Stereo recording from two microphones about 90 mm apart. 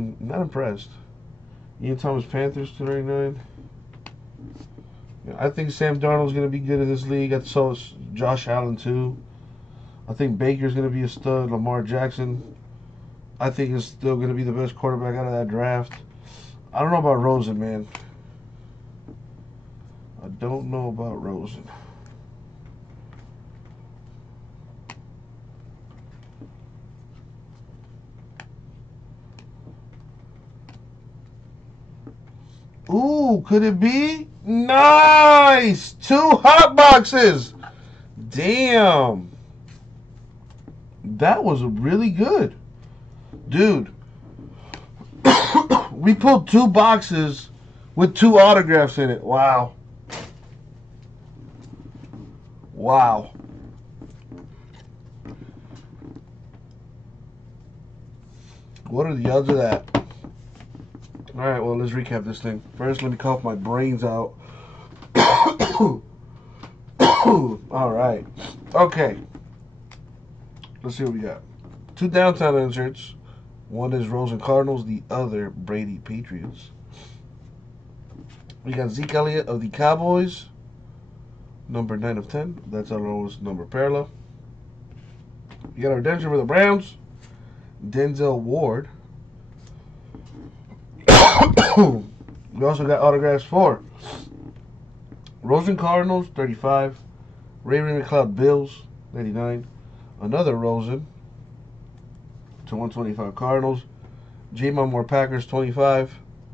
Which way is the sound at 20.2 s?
5° right (ahead or behind).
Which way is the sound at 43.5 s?
5° right (ahead or behind).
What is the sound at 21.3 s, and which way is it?
Speech, 5° right (ahead or behind).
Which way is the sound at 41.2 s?
5° right (ahead or behind).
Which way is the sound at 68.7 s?
5° right (ahead or behind).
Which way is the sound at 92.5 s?
5° right (ahead or behind).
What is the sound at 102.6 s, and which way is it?
A man's voice, 5° right (ahead or behind).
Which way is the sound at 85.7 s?
Centre (ahead or behind).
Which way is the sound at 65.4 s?
15° right (ahead or behind).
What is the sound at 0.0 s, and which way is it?
A man's voice, 5° right (ahead or behind).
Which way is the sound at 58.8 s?
5° right (ahead or behind).